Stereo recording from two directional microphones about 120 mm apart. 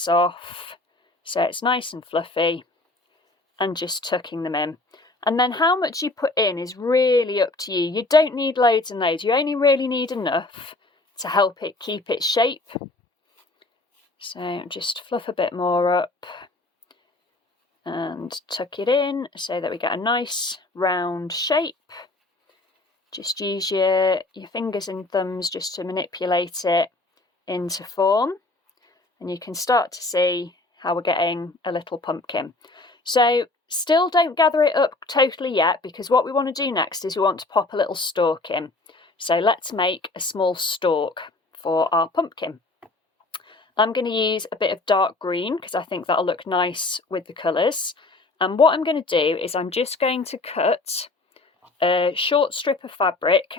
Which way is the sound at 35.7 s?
35° left (ahead or behind).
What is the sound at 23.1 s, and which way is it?
Speech, 30° left (ahead or behind).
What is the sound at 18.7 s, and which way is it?
Speech, 40° left (ahead or behind).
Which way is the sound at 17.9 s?
40° left (ahead or behind).